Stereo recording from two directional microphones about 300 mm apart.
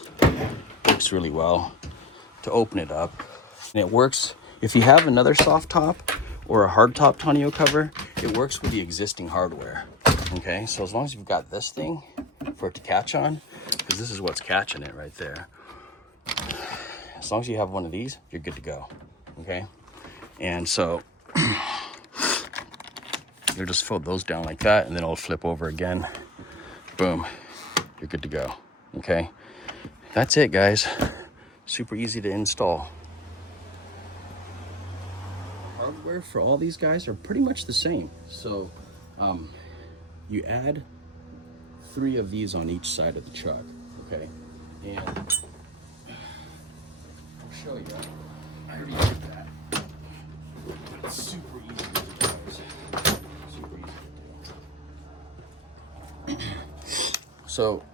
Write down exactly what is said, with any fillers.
works really well to open it up. And it works if you have another soft top or a hard top tonneau cover, it works with the existing hardware. Okay, so as long as you've got this thing for it to catch on, because this is what's catching it right there. As long as you have one of these, you're good to go. Okay, and so you'll just fold those down like that, and then it'll flip over again. Boom, you're good to go. Okay, that's it, guys. Super easy to install. Hardware for all these guys are pretty much the same. So um, you add three of these on each side of the truck. Okay, and I'll show you. I already did that. It's super easy to do, guys. Super easy to do. So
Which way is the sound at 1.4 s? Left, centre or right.
Left.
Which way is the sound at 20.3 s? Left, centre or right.
Centre.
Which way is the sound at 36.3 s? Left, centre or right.
Right.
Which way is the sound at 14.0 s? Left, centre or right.
Centre.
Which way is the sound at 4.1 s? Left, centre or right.
Left.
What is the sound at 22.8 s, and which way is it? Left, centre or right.
Speech, centre.